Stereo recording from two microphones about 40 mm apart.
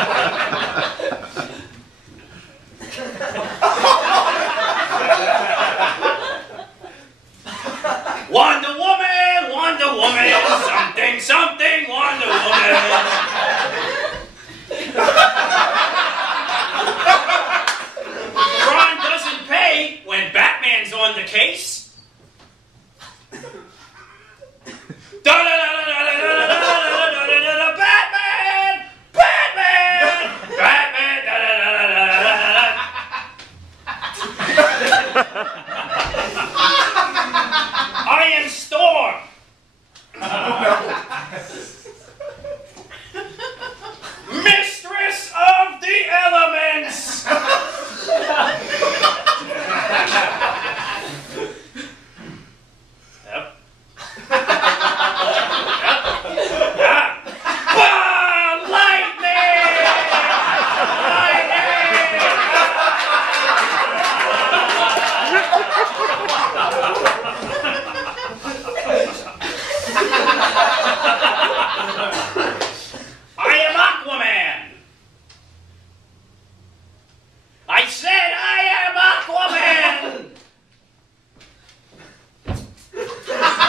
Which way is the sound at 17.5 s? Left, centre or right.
Centre.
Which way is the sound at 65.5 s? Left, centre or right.
Right.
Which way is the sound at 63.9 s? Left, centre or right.
Centre.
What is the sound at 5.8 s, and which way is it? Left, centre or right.
Chuckle, centre.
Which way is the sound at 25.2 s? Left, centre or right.
Centre.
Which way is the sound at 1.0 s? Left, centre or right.
Centre.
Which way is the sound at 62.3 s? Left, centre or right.
Right.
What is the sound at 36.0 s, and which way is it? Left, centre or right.
Chuckle, centre.